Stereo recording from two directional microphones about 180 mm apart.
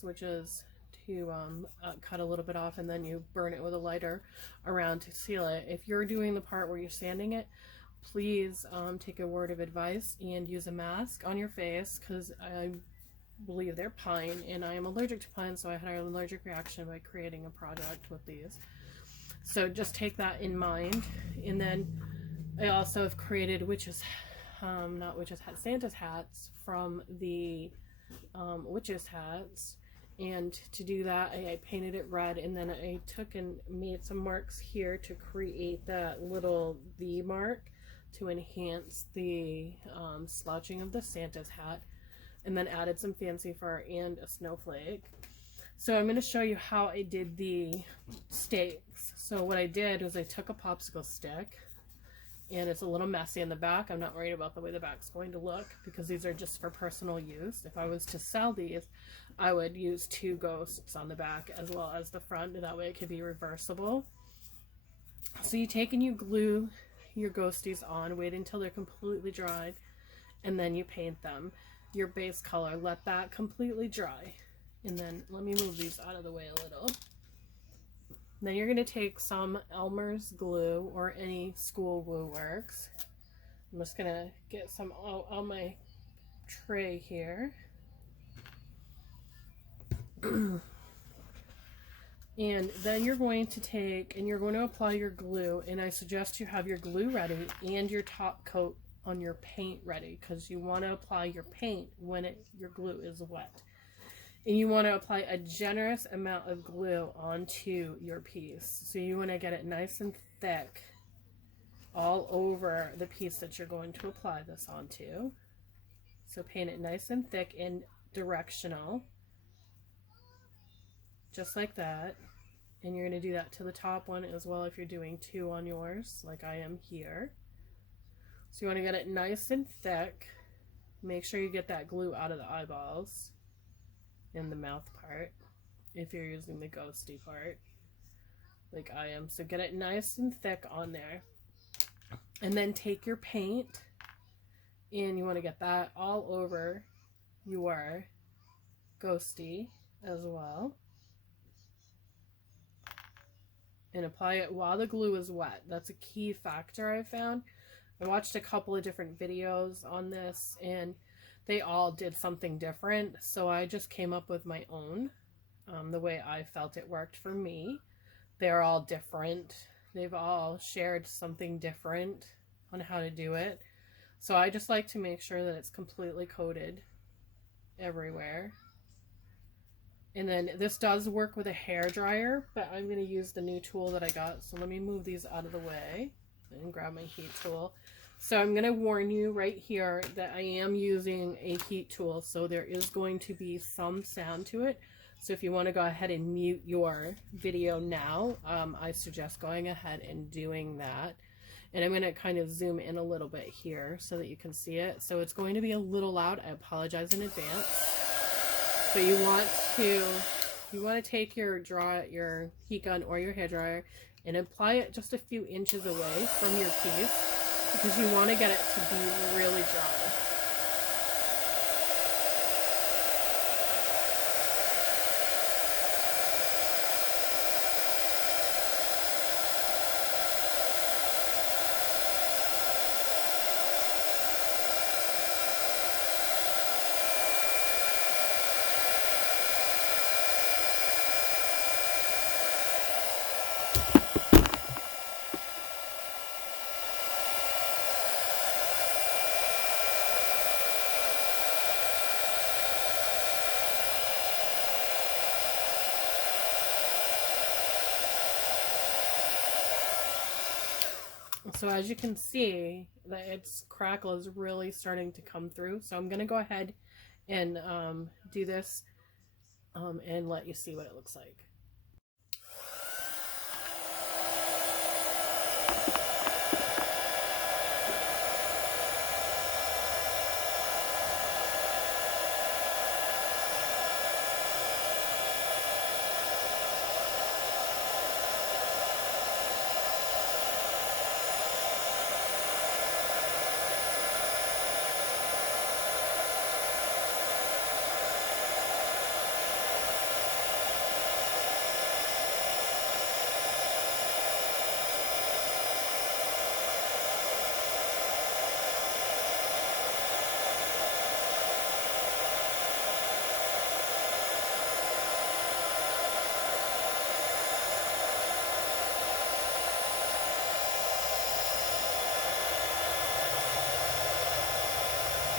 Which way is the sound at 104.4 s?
55° right (ahead or behind).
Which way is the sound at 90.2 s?
45° right (ahead or behind).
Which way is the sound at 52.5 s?
50° right (ahead or behind).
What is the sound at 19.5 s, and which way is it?
Speech, 50° right (ahead or behind).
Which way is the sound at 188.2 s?
60° right (ahead or behind).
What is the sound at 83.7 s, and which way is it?
Speech, 55° right (ahead or behind).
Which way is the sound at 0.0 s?
55° right (ahead or behind).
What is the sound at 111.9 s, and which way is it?
Speech, 55° right (ahead or behind).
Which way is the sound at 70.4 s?
50° right (ahead or behind).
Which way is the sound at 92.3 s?
55° right (ahead or behind).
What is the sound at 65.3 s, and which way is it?
Speech, 55° right (ahead or behind).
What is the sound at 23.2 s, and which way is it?
A woman's voice, 55° right (ahead or behind).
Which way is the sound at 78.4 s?
50° right (ahead or behind).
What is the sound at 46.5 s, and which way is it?
Speech, 50° right (ahead or behind).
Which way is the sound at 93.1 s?
50° right (ahead or behind).